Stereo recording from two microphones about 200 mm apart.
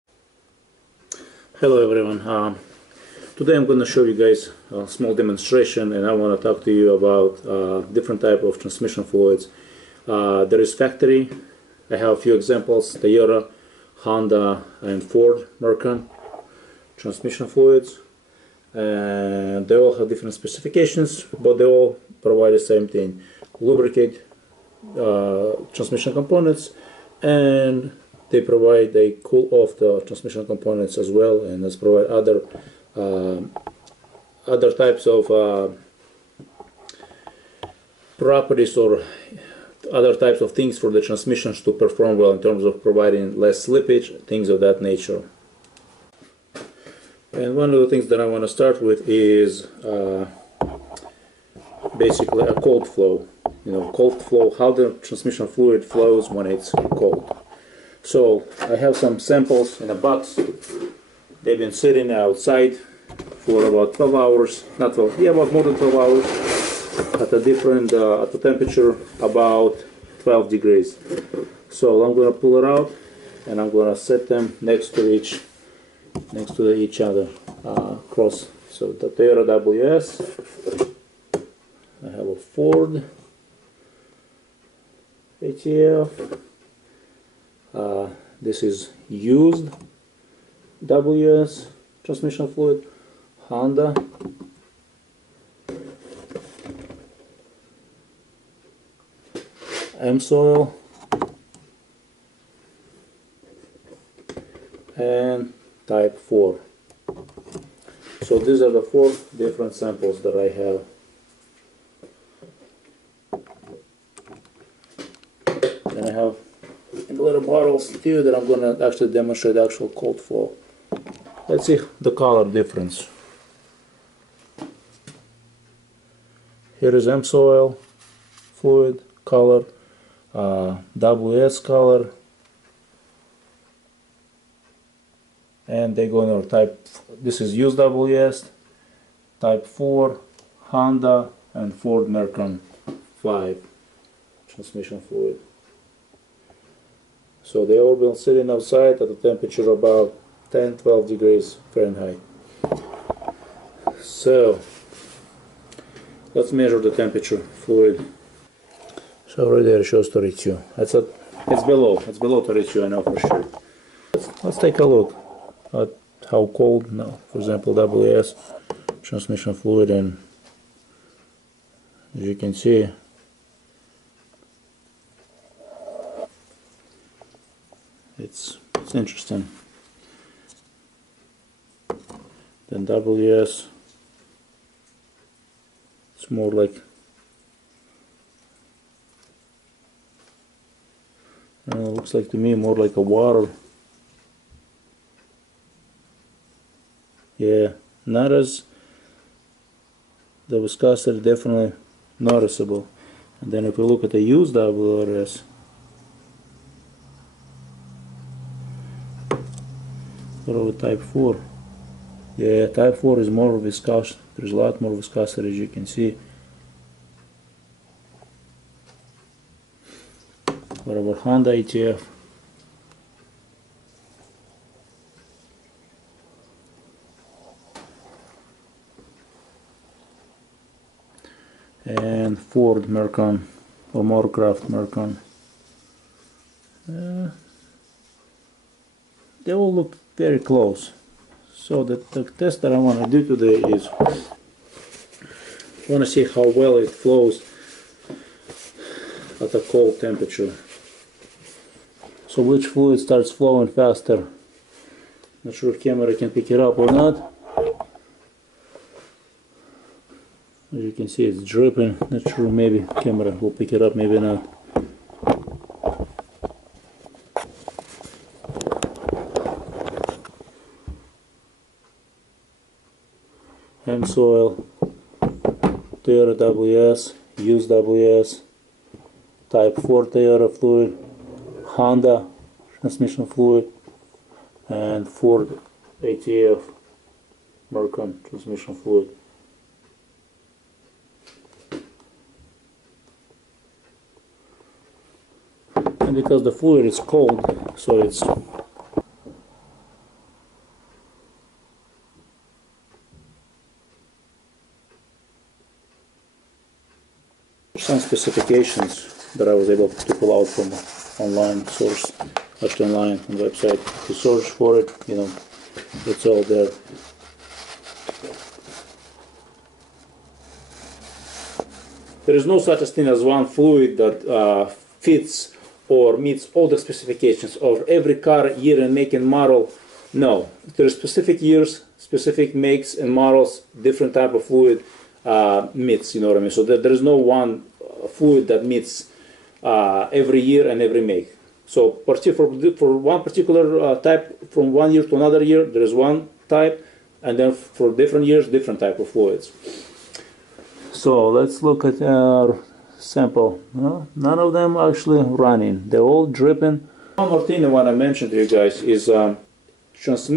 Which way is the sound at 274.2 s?
35° right (ahead or behind).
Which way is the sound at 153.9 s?
Centre (ahead or behind).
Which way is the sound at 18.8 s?
15° right (ahead or behind).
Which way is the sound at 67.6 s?
15° right (ahead or behind).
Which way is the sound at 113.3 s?
15° right (ahead or behind).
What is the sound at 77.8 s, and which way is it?
Speech, 15° right (ahead or behind).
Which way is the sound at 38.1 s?
10° right (ahead or behind).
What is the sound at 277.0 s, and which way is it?
Speech, centre (ahead or behind).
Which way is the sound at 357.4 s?
5° right (ahead or behind).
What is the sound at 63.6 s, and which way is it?
Speech, 10° right (ahead or behind).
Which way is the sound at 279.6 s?
15° right (ahead or behind).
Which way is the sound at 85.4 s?
5° right (ahead or behind).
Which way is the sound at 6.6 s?
10° right (ahead or behind).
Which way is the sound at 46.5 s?
Centre (ahead or behind).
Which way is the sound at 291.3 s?
Centre (ahead or behind).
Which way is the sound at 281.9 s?
30° right (ahead or behind).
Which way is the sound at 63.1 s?
5° right (ahead or behind).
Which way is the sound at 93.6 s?
25° right (ahead or behind).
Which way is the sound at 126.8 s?
15° right (ahead or behind).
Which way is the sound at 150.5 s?
20° right (ahead or behind).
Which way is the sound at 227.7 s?
Centre (ahead or behind).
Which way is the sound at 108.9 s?
15° right (ahead or behind).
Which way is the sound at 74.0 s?
Centre (ahead or behind).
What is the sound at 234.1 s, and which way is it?
Speech, 30° right (ahead or behind).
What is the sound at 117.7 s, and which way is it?
Speech, centre (ahead or behind).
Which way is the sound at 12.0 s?
20° right (ahead or behind).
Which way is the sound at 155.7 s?
Centre (ahead or behind).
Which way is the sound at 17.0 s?
15° right (ahead or behind).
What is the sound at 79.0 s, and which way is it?
Speech, 15° right (ahead or behind).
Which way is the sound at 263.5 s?
10° right (ahead or behind).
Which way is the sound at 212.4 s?
10° right (ahead or behind).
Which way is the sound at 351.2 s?
40° right (ahead or behind).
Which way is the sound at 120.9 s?
5° right (ahead or behind).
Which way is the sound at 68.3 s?
5° right (ahead or behind).